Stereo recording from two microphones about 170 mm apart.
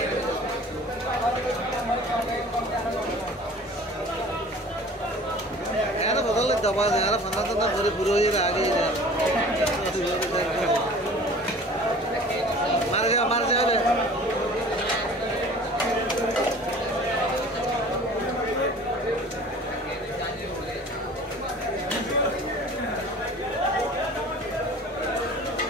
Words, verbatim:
दबा दे यार फन्ना तो ना पूरे पूरे ही आ गए यार मार गया मार गया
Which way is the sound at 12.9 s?
40° left (ahead or behind).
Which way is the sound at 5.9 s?
40° left (ahead or behind).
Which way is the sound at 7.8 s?
40° left (ahead or behind).